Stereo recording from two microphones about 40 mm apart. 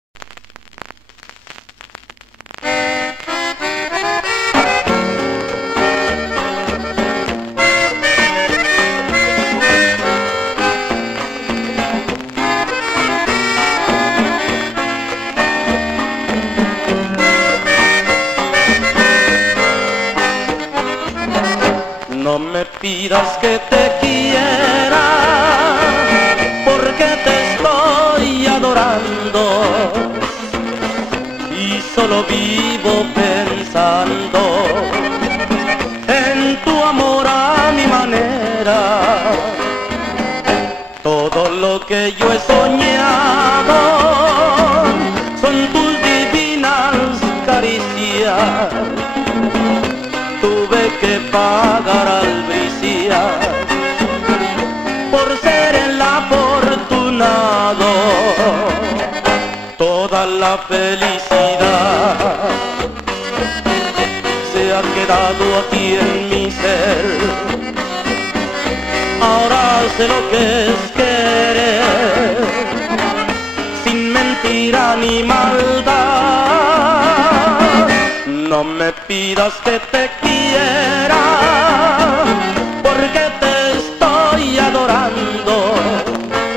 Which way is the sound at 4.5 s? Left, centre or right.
Centre.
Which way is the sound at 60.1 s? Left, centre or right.
Centre.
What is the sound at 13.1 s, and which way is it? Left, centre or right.
Music, centre.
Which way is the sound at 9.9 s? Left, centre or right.
Centre.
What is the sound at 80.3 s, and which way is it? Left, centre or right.
Music, centre.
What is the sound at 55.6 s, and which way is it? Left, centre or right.
Music, centre.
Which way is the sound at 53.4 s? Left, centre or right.
Left.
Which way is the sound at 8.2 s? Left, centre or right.
Centre.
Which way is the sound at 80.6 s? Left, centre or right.
Centre.